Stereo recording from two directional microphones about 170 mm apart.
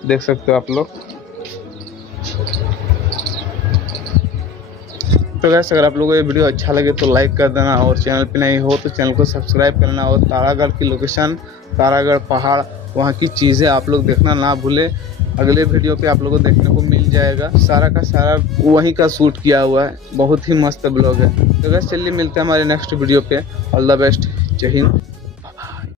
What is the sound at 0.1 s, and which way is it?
Speech, centre (ahead or behind).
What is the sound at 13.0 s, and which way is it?
Speech, 20° right (ahead or behind).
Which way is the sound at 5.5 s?
20° right (ahead or behind).